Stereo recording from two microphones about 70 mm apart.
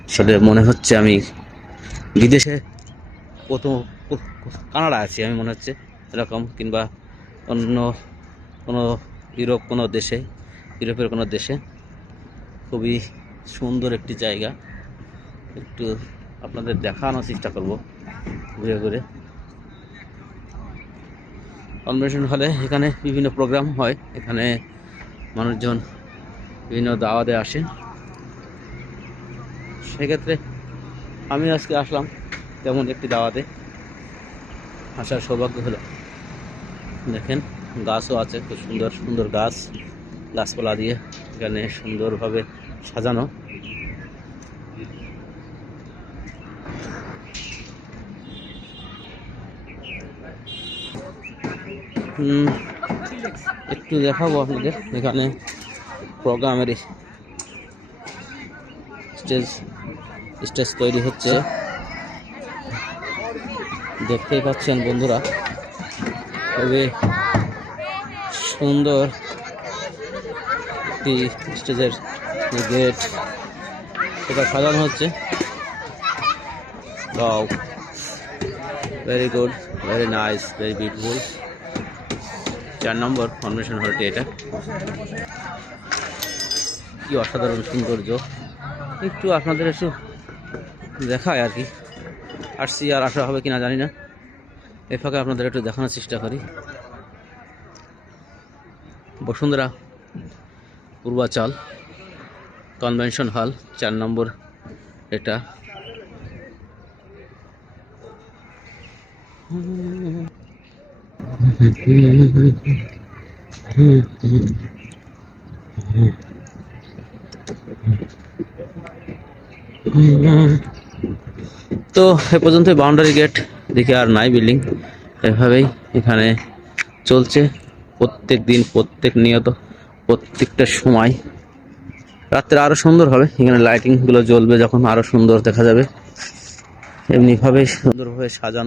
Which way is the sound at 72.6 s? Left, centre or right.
Right.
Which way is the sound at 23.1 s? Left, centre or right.
Right.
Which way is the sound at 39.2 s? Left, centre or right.
Right.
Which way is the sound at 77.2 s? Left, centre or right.
Right.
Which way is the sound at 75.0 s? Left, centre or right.
Right.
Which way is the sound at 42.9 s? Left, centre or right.
Right.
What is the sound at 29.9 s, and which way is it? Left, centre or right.
A man's voice, right.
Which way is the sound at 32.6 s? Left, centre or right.
Right.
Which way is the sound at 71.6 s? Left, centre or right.
Right.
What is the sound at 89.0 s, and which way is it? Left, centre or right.
Speech, right.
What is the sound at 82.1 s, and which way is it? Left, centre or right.
Music, right.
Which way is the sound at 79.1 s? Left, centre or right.
Right.